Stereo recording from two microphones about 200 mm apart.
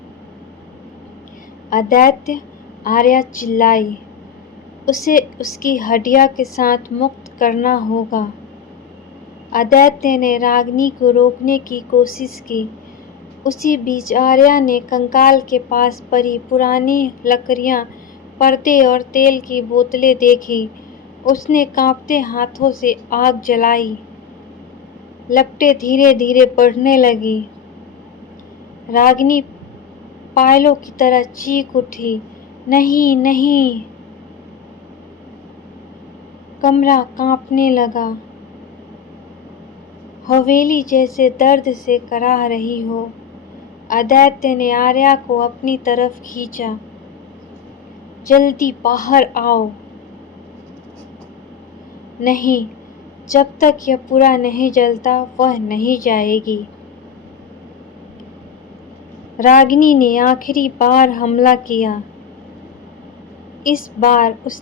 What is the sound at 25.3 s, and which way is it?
A woman's voice, 45° left (ahead or behind).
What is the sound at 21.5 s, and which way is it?
A woman's voice, 45° left (ahead or behind).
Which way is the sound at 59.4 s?
40° left (ahead or behind).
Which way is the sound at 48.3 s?
45° left (ahead or behind).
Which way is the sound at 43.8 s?
45° left (ahead or behind).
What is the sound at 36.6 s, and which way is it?
A woman's voice, 40° left (ahead or behind).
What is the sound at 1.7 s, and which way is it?
A woman's voice, 45° left (ahead or behind).